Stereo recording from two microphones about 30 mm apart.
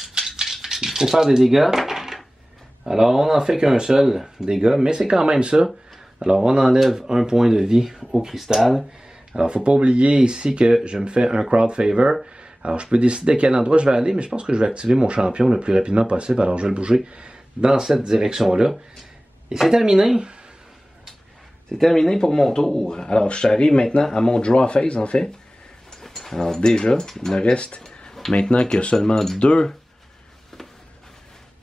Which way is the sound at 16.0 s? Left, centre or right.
Right.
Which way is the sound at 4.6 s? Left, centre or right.
Right.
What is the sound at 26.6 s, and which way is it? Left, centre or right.
Speech, left.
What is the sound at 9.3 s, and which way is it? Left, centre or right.
Speech, right.